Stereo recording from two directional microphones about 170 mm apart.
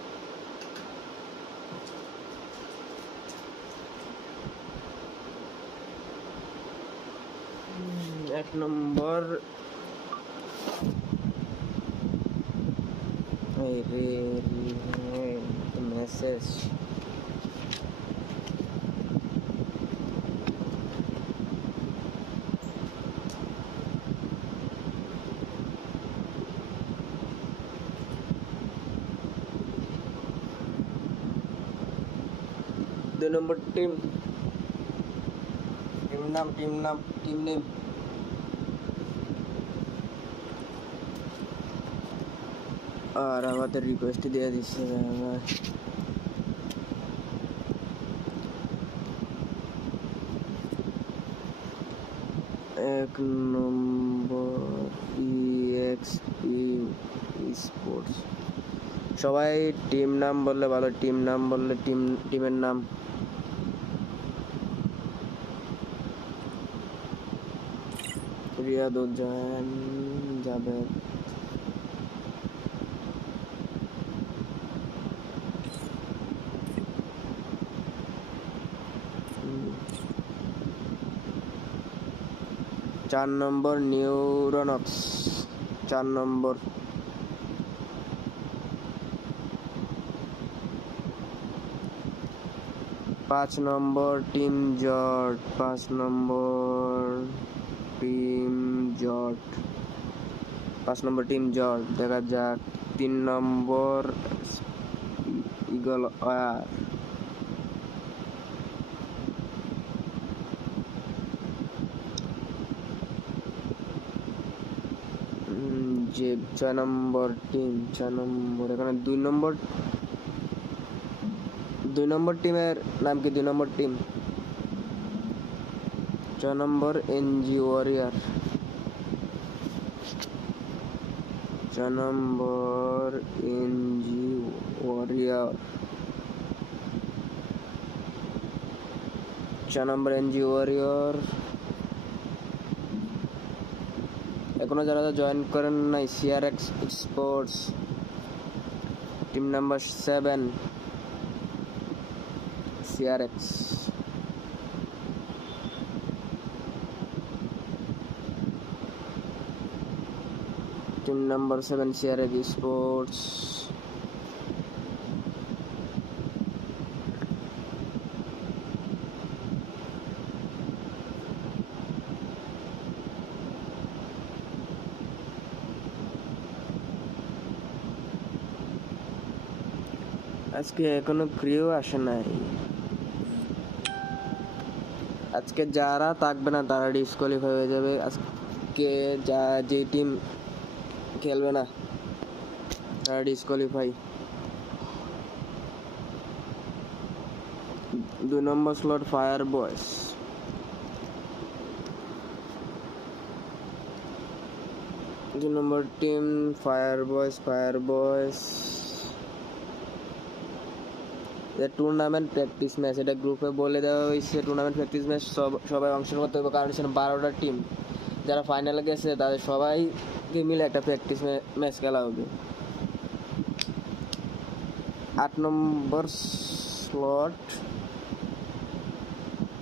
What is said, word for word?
এক নম্বর মেসেজ দুই নম্বর team team নাম টিম নাম টিম নেম আর আমাদের রিকোয়েস্ট দিয়ে দিচ্ছে এক নম্বর ইএক্সপি স্পোর্টস। সবাই টিম নাম বললে ভালো, টিম নাম বললে টিম টিমের নাম। রিয়াদুজ্জামান জাবেদ চার নম্বর নিউরোনক্স চার নম্বর পাঁচ নম্বর টিম জট পাঁচ নম্বর টিম জট পাঁচ নম্বর টিম জট দেখা যাক। তিন নম্বর ইগল ওয়ার যে ছয় নম্বর টিম ছয় নম্বর এখানে দুই নম্বর দুই নম্বর টিমের নাম কি? দুই নম্বর টিম ছয় নম্বর এনজি ওয়ারিয়ার ছয় নম্বর এনজি ওয়ারিয়ার ছয় নম্বর এনজি ওয়ারিয়ার এখনো যারা জয়েন করেন নাই CRX sports team number seven CRX team number seven CRX sports আজকে এখনো ক্রিউ আসে নাই। আজকে যারা থাকবে না তারা ডিসকোয়ালিফাই হয়ে যাবে। আজকে যা যে টিম খেলবে না তারা ডিসকোয়ালিফাই। দুই নম্বর স্লট ফায়ার বয়েস দুই নম্বর টিম ফায়ার বয়েস ফায়ার বয়েস টুর্নামেন্ট প্র্যাকটিস ম্যাচ এটা গ্রুপে বলে দেওয়া হয়েছে। টুর্নামেন্ট প্র্যাকটিস ম্যাচ সব সবাই অংশগ্রহণ করতে হবে, কারণ সেখানে বারোটা টিম যারা ফাইনালে গেছে তাদের সবাইকে মিলে একটা প্র্যাকটিস ম্যাচ খেলা হবে। আট নম্বর স্লট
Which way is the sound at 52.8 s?
20° left (ahead or behind).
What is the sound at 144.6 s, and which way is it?
Speech, 25° left (ahead or behind).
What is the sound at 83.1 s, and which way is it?
Speech, 20° left (ahead or behind).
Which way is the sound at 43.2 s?
20° left (ahead or behind).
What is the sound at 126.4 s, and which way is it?
Speech, 25° left (ahead or behind).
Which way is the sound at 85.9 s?
20° left (ahead or behind).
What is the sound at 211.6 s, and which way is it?
Speech, 20° left (ahead or behind).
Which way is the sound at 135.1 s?
20° left (ahead or behind).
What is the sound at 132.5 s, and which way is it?
Mantra, 10° left (ahead or behind).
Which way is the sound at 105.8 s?
10° left (ahead or behind).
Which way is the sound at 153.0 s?
20° left (ahead or behind).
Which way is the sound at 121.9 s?
20° left (ahead or behind).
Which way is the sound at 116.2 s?
20° left (ahead or behind).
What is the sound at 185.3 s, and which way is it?
Speech, 20° left (ahead or behind).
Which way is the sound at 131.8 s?
25° left (ahead or behind).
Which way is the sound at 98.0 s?
15° left (ahead or behind).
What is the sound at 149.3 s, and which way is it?
Speech, 15° left (ahead or behind).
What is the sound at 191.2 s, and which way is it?
Speech, 30° left (ahead or behind).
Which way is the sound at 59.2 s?
15° left (ahead or behind).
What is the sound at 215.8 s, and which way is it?
Speech, 15° left (ahead or behind).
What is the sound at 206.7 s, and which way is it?
Speech, 20° left (ahead or behind).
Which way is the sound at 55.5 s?
20° left (ahead or behind).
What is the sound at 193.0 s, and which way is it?
Speech, 25° left (ahead or behind).